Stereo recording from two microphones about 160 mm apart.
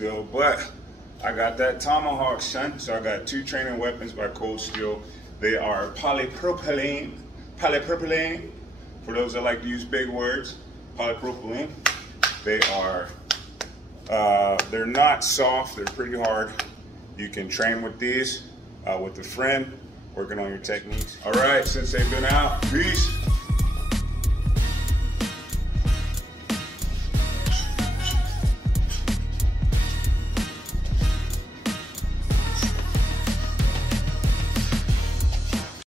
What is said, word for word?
Steel, but I got that Tomahawk, son. So I got two training weapons by Cold Steel. They are polypropylene, polypropylene, for those that like to use big words, polypropylene. They are, uh, they're not soft, they're pretty hard. You can train with these, uh, with a friend, working on your techniques. All right, since they've been out, peace.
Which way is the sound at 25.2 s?
Centre (ahead or behind).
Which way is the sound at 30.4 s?
Centre (ahead or behind).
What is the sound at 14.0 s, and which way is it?
A man's voice, 20° left (ahead or behind).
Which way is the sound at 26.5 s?
Centre (ahead or behind).